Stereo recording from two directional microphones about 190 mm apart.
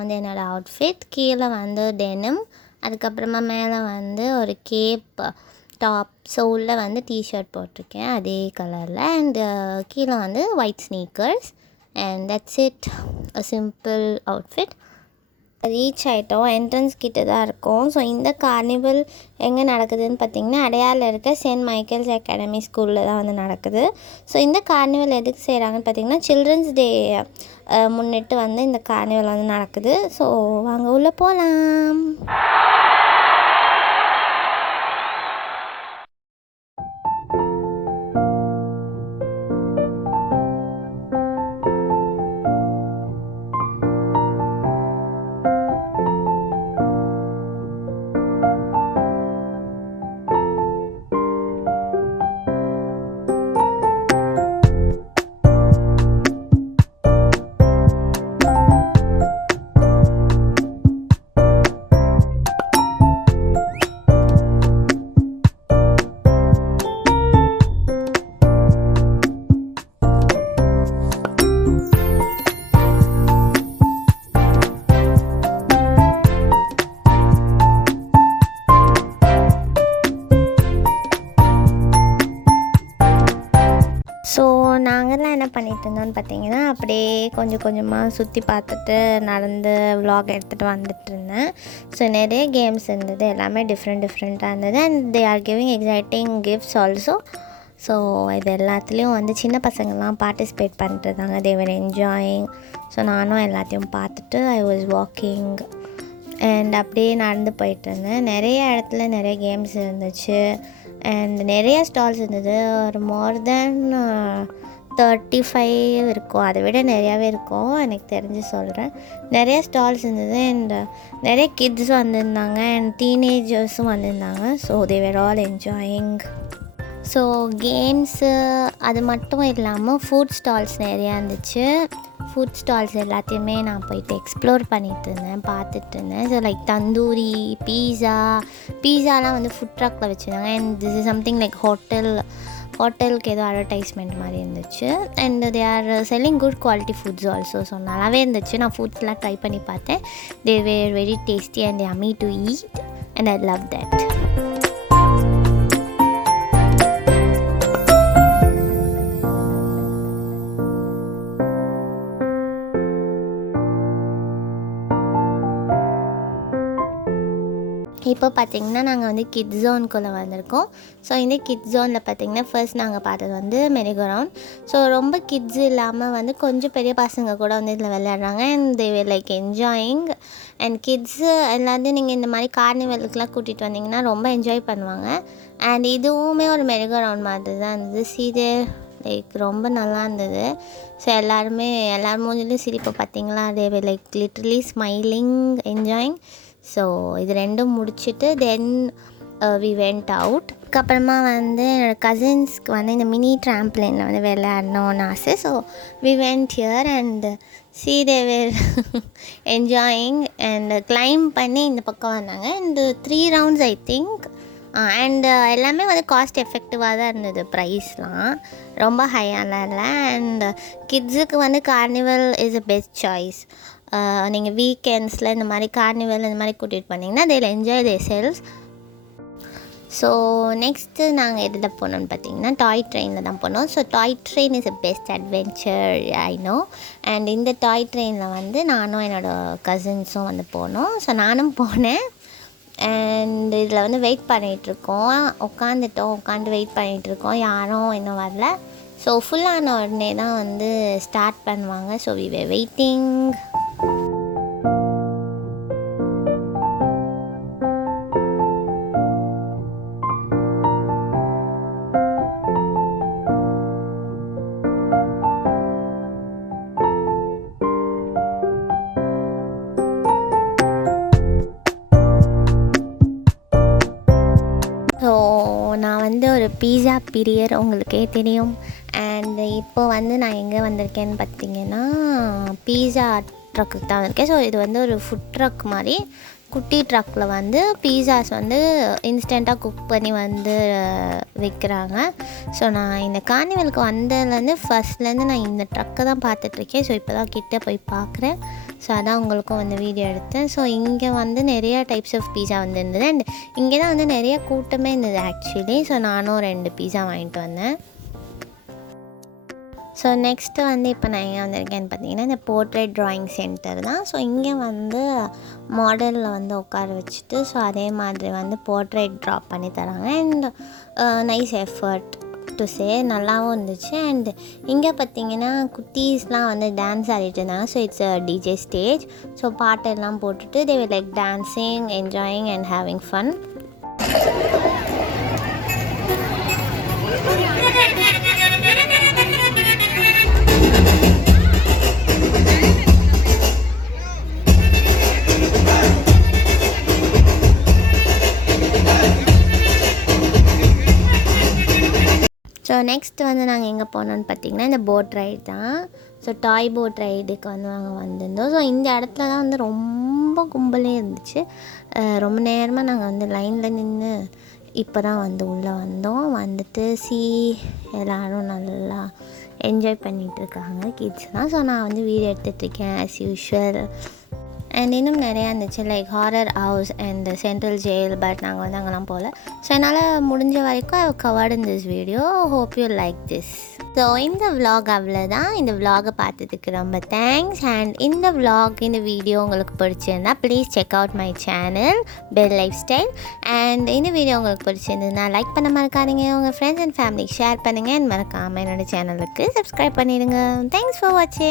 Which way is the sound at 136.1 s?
40° left (ahead or behind).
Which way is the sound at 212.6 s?
25° left (ahead or behind).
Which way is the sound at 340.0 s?
40° left (ahead or behind).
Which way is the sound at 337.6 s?
5° left (ahead or behind).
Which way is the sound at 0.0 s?
30° left (ahead or behind).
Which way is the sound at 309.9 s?
40° left (ahead or behind).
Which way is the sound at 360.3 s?
35° left (ahead or behind).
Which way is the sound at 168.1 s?
45° left (ahead or behind).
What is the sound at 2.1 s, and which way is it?
A woman's voice, 20° left (ahead or behind).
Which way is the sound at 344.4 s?
45° left (ahead or behind).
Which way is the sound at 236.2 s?
40° left (ahead or behind).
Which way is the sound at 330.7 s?
30° left (ahead or behind).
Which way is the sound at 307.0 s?
40° left (ahead or behind).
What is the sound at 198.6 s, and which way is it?
A woman's voice, 25° left (ahead or behind).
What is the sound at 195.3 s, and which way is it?
A woman's voice, 25° left (ahead or behind).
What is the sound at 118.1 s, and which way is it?
Speech, 35° left (ahead or behind).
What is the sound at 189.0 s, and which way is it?
Speech, 35° left (ahead or behind).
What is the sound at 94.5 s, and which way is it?
A woman's voice, 45° left (ahead or behind).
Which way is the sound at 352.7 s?
45° left (ahead or behind).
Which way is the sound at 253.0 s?
25° left (ahead or behind).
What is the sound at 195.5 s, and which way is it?
Speech, 35° left (ahead or behind).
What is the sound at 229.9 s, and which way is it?
A woman's voice, 40° left (ahead or behind).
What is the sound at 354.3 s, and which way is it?
Speech, 45° left (ahead or behind).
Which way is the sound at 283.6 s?
50° left (ahead or behind).